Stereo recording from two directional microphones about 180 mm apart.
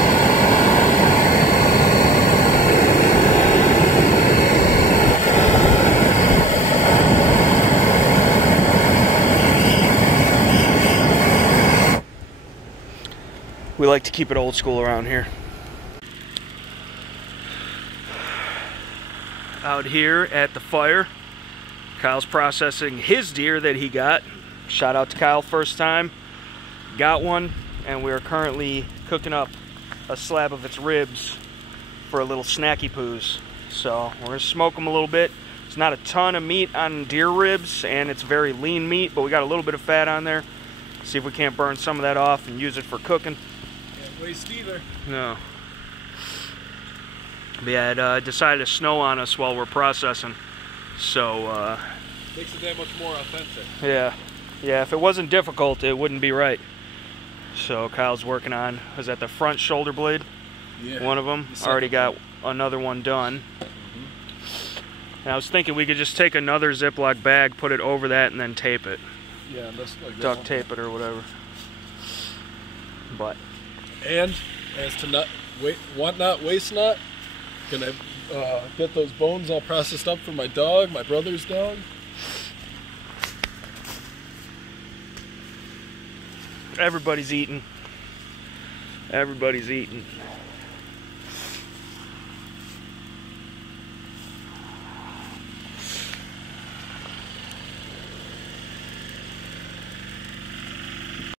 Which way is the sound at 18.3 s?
10° left (ahead or behind).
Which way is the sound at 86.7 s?
5° right (ahead or behind).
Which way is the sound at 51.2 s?
10° left (ahead or behind).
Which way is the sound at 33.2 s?
25° left (ahead or behind).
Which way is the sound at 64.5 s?
30° left (ahead or behind).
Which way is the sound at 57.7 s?
5° left (ahead or behind).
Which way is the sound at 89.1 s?
20° left (ahead or behind).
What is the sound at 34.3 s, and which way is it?
Speech, 20° left (ahead or behind).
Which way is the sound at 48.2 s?
20° left (ahead or behind).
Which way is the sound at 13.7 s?
15° left (ahead or behind).